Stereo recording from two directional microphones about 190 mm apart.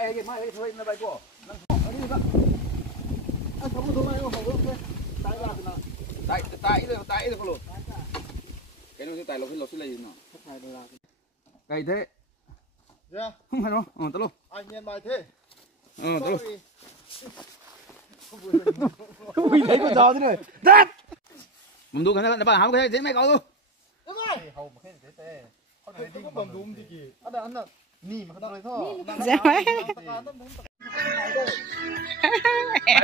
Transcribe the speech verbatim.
cái mai cái thôi nó bay qua nó đi vậy anh không có thôi đâu không có tay ra cái nào tay tay rồi tay rồi con lột cái nó cái tay lột cái lột cái này nó cây thế không phải đâu ờ tao luôn anh nhiên bài thế ờ tao luôn không bị thấy con giò thế này đắt mình đu cái này là bà háo cái thế mày có luôn đúng rồi hầu mà cái thế thếเขาเลยดิ้งมันดุมที่กี่อันนั้นน่ะนี่มันก็เลยท่อ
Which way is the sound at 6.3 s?
60° left (ahead or behind).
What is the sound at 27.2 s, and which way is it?
Speech, 5° right (ahead or behind).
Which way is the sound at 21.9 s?
65° left (ahead or behind).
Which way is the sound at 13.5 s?
55° left (ahead or behind).